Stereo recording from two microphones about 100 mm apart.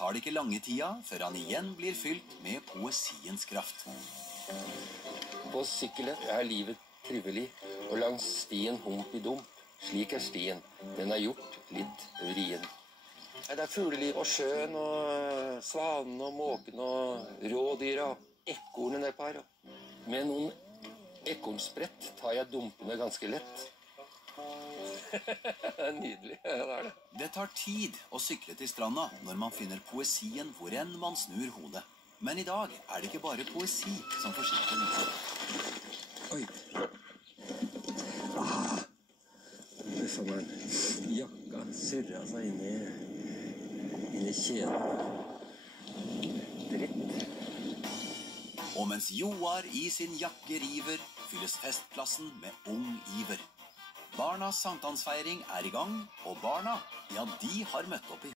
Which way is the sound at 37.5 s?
Centre (ahead or behind).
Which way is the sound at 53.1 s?
50° right (ahead or behind).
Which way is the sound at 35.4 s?
Centre (ahead or behind).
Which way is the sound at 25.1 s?
35° left (ahead or behind).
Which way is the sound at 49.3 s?
35° left (ahead or behind).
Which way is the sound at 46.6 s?
35° left (ahead or behind).